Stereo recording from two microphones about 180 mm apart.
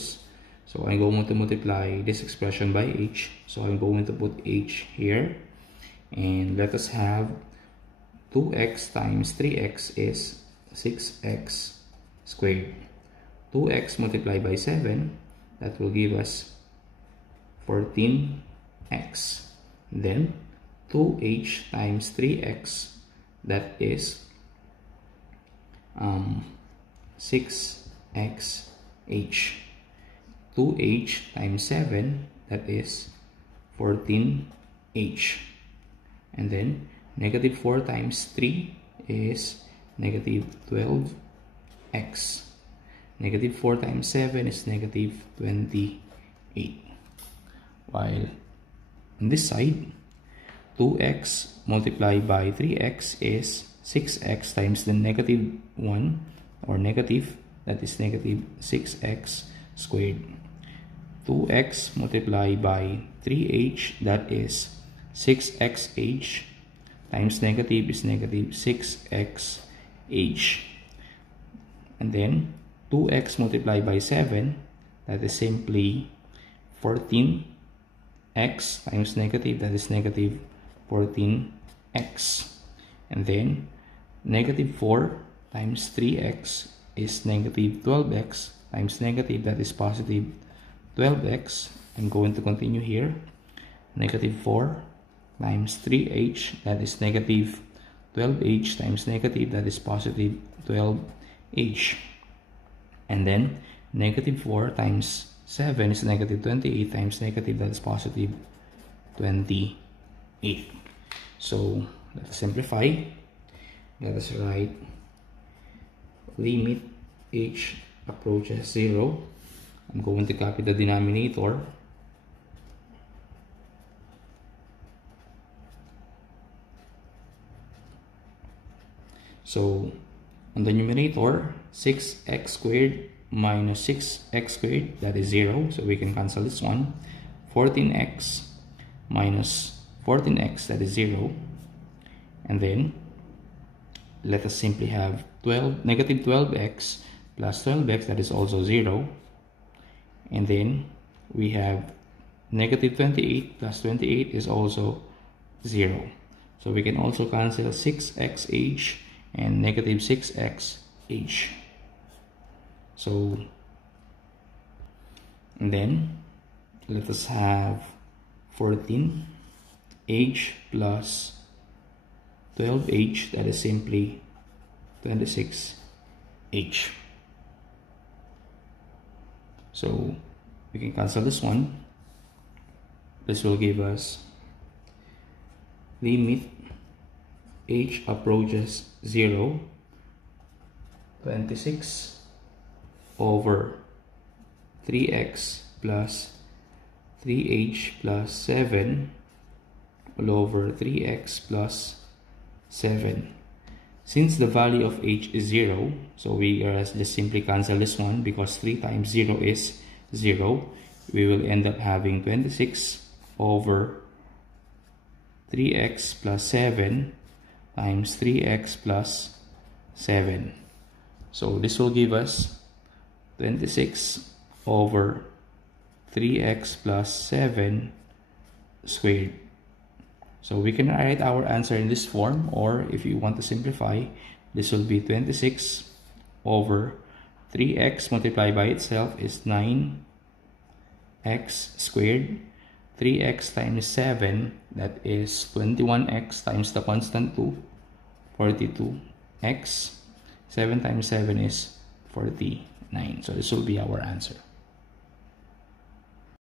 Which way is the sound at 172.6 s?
40° right (ahead or behind).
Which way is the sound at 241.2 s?
40° right (ahead or behind).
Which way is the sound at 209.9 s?
45° right (ahead or behind).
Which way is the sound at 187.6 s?
55° right (ahead or behind).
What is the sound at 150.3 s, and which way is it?
Speech, 40° right (ahead or behind).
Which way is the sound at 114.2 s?
55° right (ahead or behind).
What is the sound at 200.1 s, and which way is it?
Speech, 50° right (ahead or behind).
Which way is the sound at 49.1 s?
50° right (ahead or behind).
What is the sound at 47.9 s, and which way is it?
Speech, 30° right (ahead or behind).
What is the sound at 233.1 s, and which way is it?
Speech, 45° right (ahead or behind).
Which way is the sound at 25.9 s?
55° right (ahead or behind).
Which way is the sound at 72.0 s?
40° right (ahead or behind).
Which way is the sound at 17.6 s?
55° right (ahead or behind).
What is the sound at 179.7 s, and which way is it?
Speech, 35° right (ahead or behind).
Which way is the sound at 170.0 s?
40° right (ahead or behind).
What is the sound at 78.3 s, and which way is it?
Speech, 35° right (ahead or behind).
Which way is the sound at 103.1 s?
40° right (ahead or behind).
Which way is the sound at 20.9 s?
55° right (ahead or behind).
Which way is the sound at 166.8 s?
40° right (ahead or behind).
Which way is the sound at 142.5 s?
40° right (ahead or behind).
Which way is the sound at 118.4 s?
55° right (ahead or behind).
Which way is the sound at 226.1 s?
40° right (ahead or behind).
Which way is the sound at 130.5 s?
50° right (ahead or behind).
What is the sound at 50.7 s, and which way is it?
Speech, 50° right (ahead or behind).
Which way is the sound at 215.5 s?
45° right (ahead or behind).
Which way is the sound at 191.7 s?
65° right (ahead or behind).